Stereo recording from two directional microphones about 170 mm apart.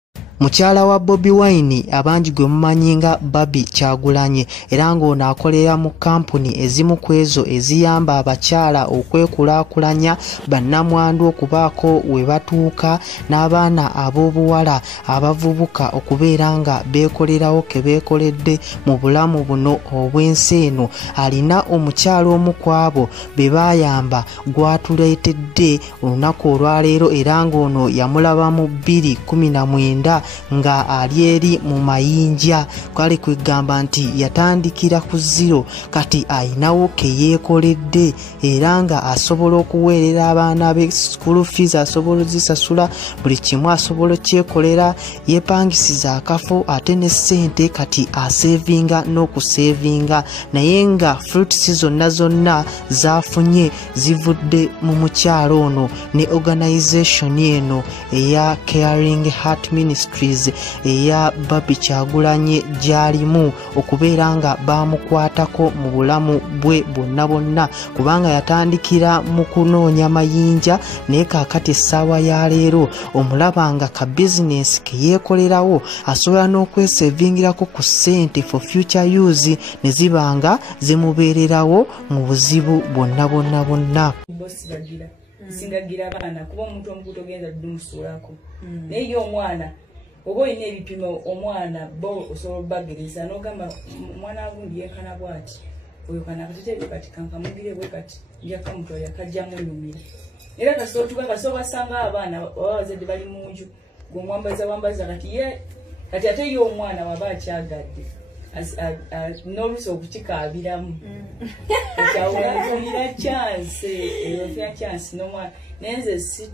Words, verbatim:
Mukyala wa Bobi Wine abangi gwe mumanyi nga Babi Kyagulanyi era ng'ono akolera mu kampuni ezimu ku ezo eziyamba abakyala okwekulaakulanya bannamwandu okubaako we batuuka n'abaana ab'obuwala abavubuka okubeera nga beekolerawo ke beekoledde mu bulamu buno obw'ensi eno. Alina omukyala omu ku abo be baayamba gwatuleetedde olunaku olwaleero era ng'ono yamulabamu bbiri kumi na mwenda nga ali eri mu mayinja. Kwali kwegamba nti yatandikira ku zero kati ayinawo ke yeekoledde era nga asobola okuweerera abaana be school fees, asobola zisasula buli kimu, asobola kyekolera, yeepangisiza akafo ate ne ssente kati asevinga n'okusevinga, naye nga fruits zonna zonna zaafunye zivudde mu mukyalo ono ne organization eno eya Caring Heart Ministries eya Babi Kyagulanyi gyalimu okubeera nga bamukwatako mu bulamu bwe bonna bonna, kubanga yatandikira mu kunoonya mayinja naye kaakati essaawa ya leero omulaba nga ka bizinesi ke yeekolerawo asobola n'okwesevingirako ku ssente for future use ne ziba nga zimubeererawo mu buzibu bwonna bwonna bwonna. Singagira abaana kuba omuntu omukuto genda dumusulako naye yo omwana oba olina ebipimo omwana bo osobola obagereza n'ogamba omwana agundi yeekana bw'ati oyo kana akatetebe kati kankamugire bwe kati njaka mutwala kajja munyumira era kasooba tuba kasooba basanga abaana abazadde bali mu nju gomwambaza wambaza kati ye kati ate yo omwana waba akyagadde n'oluusi okukikaabiramu ekyawulira chance eyo fya chance n'omwana nenze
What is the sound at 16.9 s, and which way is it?
Speech, 40° left (ahead or behind).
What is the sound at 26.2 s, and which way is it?
Speech, 20° left (ahead or behind).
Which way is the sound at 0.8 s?
20° left (ahead or behind).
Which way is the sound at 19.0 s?
25° left (ahead or behind).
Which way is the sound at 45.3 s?
35° left (ahead or behind).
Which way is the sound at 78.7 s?
30° left (ahead or behind).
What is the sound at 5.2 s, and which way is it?
Speech, 40° left (ahead or behind).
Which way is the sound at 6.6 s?
45° left (ahead or behind).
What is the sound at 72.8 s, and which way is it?
Speech, centre (ahead or behind).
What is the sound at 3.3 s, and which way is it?
Speech, 45° left (ahead or behind).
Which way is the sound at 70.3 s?
15° left (ahead or behind).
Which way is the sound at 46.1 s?
20° left (ahead or behind).